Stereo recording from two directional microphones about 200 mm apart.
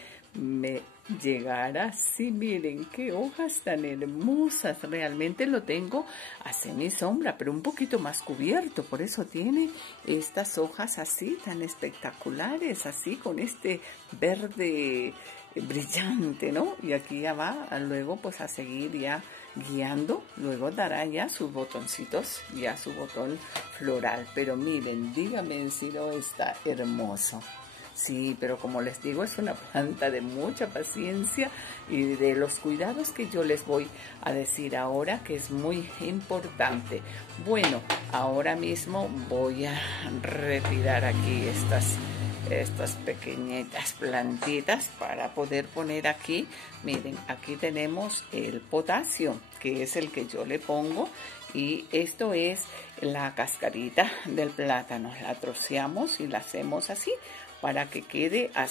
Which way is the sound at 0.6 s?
10° left (ahead or behind).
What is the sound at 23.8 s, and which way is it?
Speech, 10° left (ahead or behind).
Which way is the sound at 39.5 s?
Centre (ahead or behind).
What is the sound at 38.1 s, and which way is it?
Speech, 5° left (ahead or behind).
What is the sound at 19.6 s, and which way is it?
Speech, 10° left (ahead or behind).